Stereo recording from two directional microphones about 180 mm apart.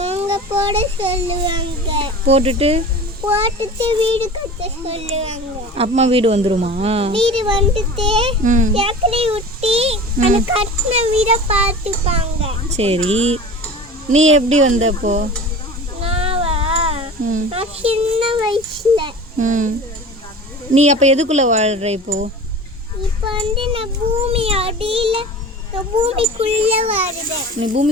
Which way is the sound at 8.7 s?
30° right (ahead or behind).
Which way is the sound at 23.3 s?
30° right (ahead or behind).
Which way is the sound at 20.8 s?
40° right (ahead or behind).